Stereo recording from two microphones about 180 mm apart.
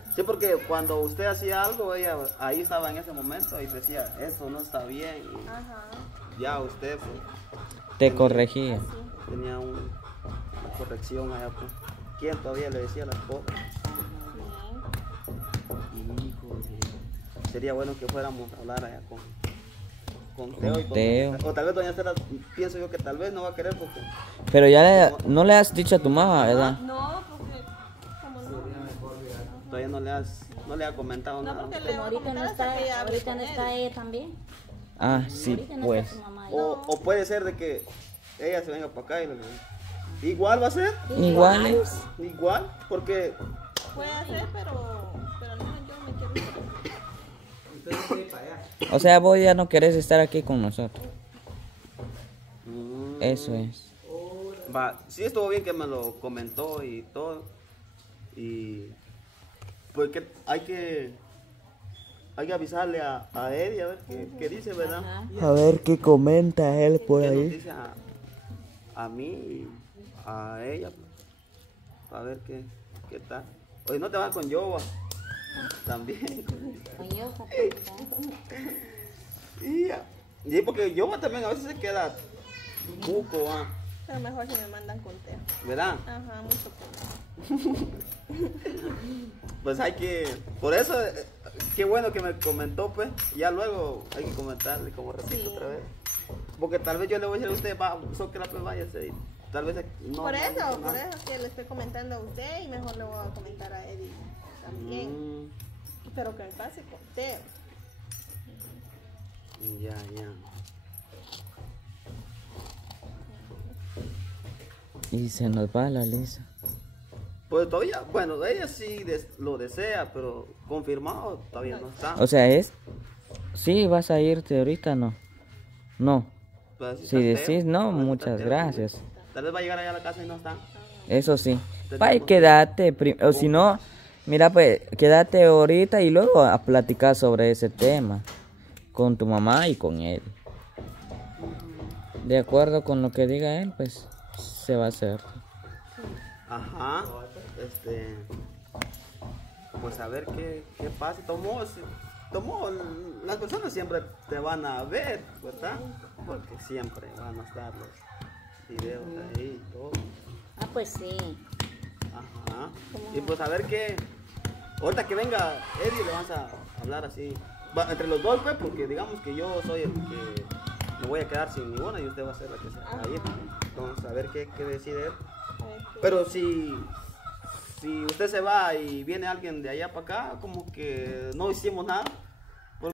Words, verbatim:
Sí, porque cuando usted hacía algo, ella ahí estaba en ese momento y decía, eso no está bien. Y ajá. Ya usted pues, te corregía. Así. Tenía un, una corrección allá. Pues. ¿Quién todavía le decía las cosas? Sí. Híjole. Sería bueno que fuéramos a hablar allá con, con Teo. Y con Teo. O tal vez doña Estela, pienso yo que tal vez no va a querer porque... Pero ya le, no le has dicho a tu mamá, ¿verdad? No, porque... Como no. Todavía no le has, no le ha comentado no, nada. Como ahorita no está, ahorita no está ella también. Ah, sí, no pues. O, o puede ser de que ella se venga para acá y lo que... Igual va a ser. Igual es. Igual, porque... Puede ser, pero, pero no, yo me quiero ir. Entonces voy para allá. O sea, vos ya no querés estar aquí con nosotros. Mm. Eso es. Va, sí estuvo bien que me lo comentó y todo. Y... Porque hay que hay que avisarle a, a Eddie a ver qué, qué dice, ¿verdad? A ver qué comenta él por ahí. Nos dice a, a mí y a ella, a ver qué, qué tal. Oye, ¿no te vas con Yoba? También. Con Yoba. Y, y porque Yoba también a veces se queda buco, ¿ah? Pero mejor si me mandan con Teo. ¿Verdad? Ajá, mucho peor. Pues hay que, por eso, qué bueno que me comentó, pues, ya luego hay que comentarle como repito sí. Otra vez. Porque tal vez yo le voy a decir a usted, va, Sócrates, pues váyase, y tal vez no. Por eso, no, por eso es que le estoy comentando a usted y mejor le voy a comentar a Eddie también. Mm. Pero que me pase con Teo. Ya, ya. Y se nos va la Lisa. Pues todavía, bueno, ella sí des, lo desea, pero confirmado todavía no está. O sea, es... Sí, vas a irte ahorita, ¿no? No. Pues si si decís no, pues muchas gracias. Teo. Tal vez va a llegar allá a la casa y no está. Eso sí. Vaya, quédate, o si no, mira pues, quédate ahorita y luego a platicar sobre ese tema. Con tu mamá y con él. De acuerdo con lo que diga él, pues, se va a hacer. Ajá. Este, pues a ver qué, qué pasa. Tomó, tomó, las personas siempre te van a ver, ¿verdad? Porque siempre van a estar los videos ahí y todo. Ah, pues sí. Ajá. Y pues a ver qué, ahorita que venga Eddie le vamos a hablar así, entre los dos, pues, porque digamos que yo soy el que me voy a quedar sin ninguna y usted va a ser la que se va a ir. Entonces a ver qué, qué decide él. Pero si... Si usted se va y viene alguien de allá para acá, como que no hicimos nada.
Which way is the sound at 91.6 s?
10° left (ahead or behind).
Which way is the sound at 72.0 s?
10° left (ahead or behind).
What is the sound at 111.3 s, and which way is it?
Dog, 30° left (ahead or behind).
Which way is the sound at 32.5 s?
25° right (ahead or behind).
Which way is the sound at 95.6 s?
Centre (ahead or behind).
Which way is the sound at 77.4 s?
5° left (ahead or behind).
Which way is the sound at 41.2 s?
30° right (ahead or behind).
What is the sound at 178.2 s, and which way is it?
Speech, 10° left (ahead or behind).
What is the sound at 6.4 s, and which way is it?
Speech, centre (ahead or behind).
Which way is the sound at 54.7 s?
5° left (ahead or behind).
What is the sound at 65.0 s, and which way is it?
A woman's voice, 20° right (ahead or behind).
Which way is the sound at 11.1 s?
5° left (ahead or behind).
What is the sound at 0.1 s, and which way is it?
Speech, 10° left (ahead or behind).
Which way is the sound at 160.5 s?
20° right (ahead or behind).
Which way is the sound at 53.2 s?
35° right (ahead or behind).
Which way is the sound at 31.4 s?
20° left (ahead or behind).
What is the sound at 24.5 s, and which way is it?
Speech, 25° right (ahead or behind).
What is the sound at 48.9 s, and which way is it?
Speech, 30° right (ahead or behind).